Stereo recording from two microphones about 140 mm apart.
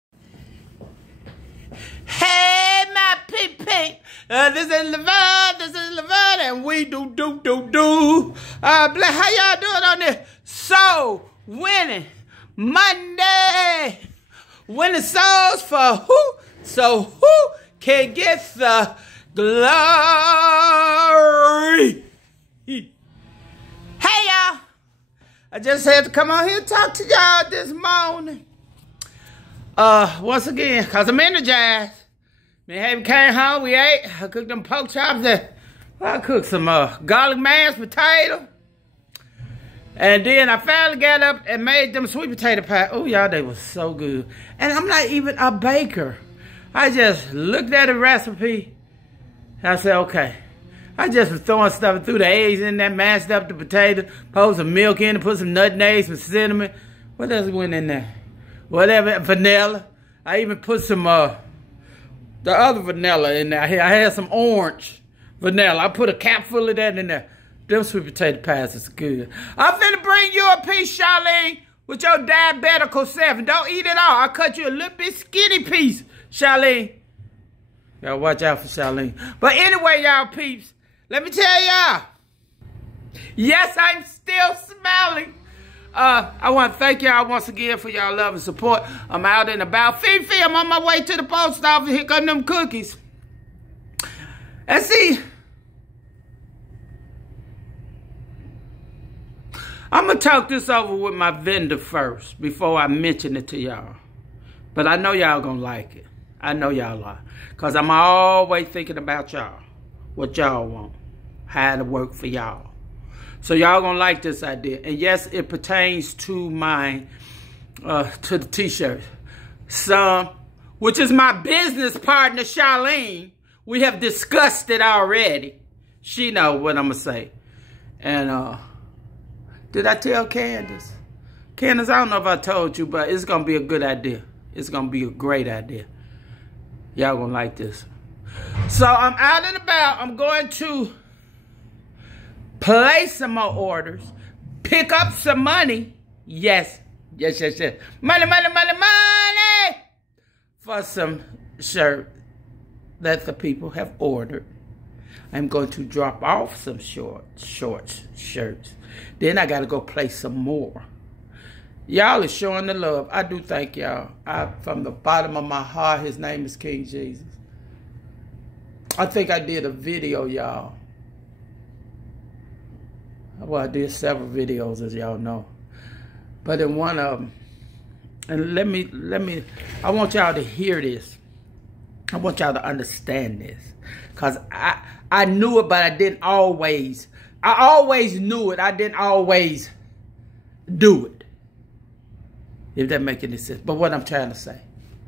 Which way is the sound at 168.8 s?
25° right (ahead or behind).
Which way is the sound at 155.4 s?
20° right (ahead or behind).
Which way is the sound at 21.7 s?
10° left (ahead or behind).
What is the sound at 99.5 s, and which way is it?
Speech, 20° right (ahead or behind).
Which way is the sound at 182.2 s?
15° right (ahead or behind).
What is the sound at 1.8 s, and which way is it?
A man's voice, 5° left (ahead or behind).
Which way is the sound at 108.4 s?
10° right (ahead or behind).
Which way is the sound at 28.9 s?
10° right (ahead or behind).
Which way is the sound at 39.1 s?
15° right (ahead or behind).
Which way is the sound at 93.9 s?
15° right (ahead or behind).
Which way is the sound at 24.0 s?
5° left (ahead or behind).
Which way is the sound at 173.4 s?
25° right (ahead or behind).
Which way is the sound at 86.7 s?
10° right (ahead or behind).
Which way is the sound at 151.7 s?
15° right (ahead or behind).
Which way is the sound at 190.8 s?
20° right (ahead or behind).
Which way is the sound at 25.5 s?
5° left (ahead or behind).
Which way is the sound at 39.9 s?
15° right (ahead or behind).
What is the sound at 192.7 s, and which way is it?
Speech, 15° right (ahead or behind).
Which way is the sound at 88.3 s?
15° right (ahead or behind).